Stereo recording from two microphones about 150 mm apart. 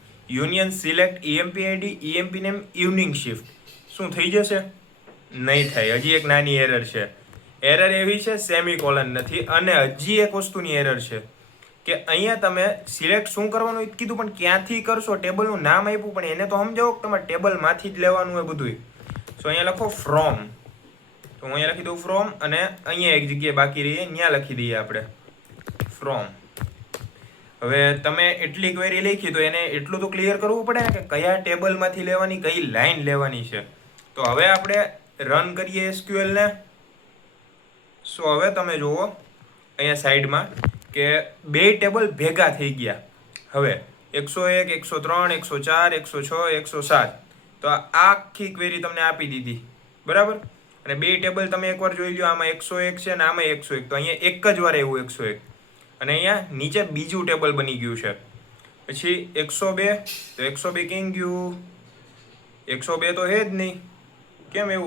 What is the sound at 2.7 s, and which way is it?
Speech, 15° right (ahead or behind).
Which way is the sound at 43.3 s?
15° right (ahead or behind).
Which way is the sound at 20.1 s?
Centre (ahead or behind).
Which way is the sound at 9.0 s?
60° left (ahead or behind).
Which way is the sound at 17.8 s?
55° left (ahead or behind).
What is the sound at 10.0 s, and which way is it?
Speech, 15° right (ahead or behind).